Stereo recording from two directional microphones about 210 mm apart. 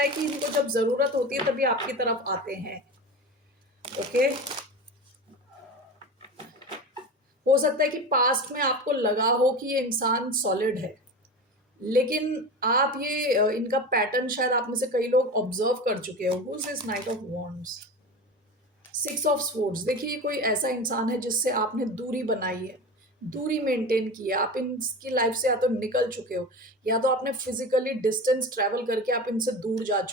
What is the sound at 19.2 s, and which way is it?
A woman's voice, 40° right (ahead or behind).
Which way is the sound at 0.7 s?
45° right (ahead or behind).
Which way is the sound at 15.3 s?
40° right (ahead or behind).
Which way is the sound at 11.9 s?
40° right (ahead or behind).